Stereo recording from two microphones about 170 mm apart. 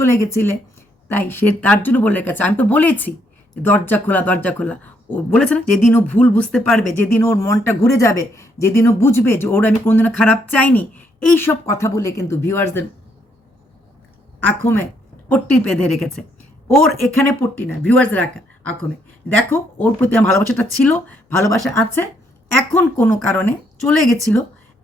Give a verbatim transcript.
চলে গেছিলে, তাই সে তার জন্য বলে রেখেছে। আমি তো বলেছি দরজা খোলা দরজা খোলা, ও বলেছে না যেদিন ও ভুল বুঝতে পারবে, যেদিন ওর মনটা ঘুরে যাবে, যেদিন ও বুঝবে যে ওর আমি কোনোদিনও খারাপ চাইনি, এই সব কথা বলে কিন্তু ভিউয়ার্সদের আঁখমে পট্টি বেঁধে রেখেছে। ওর এখানে পট্টি না, ভিউয়ার্সদের আঁখমে। দেখো ওর প্রতি আমার ভালোবাসাটা ছিল, ভালোবাসা আছে, এখন কোনো কারণে চলে গেছিলো,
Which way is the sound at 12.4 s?
15° left (ahead or behind).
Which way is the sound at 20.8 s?
10° left (ahead or behind).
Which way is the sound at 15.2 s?
5° left (ahead or behind).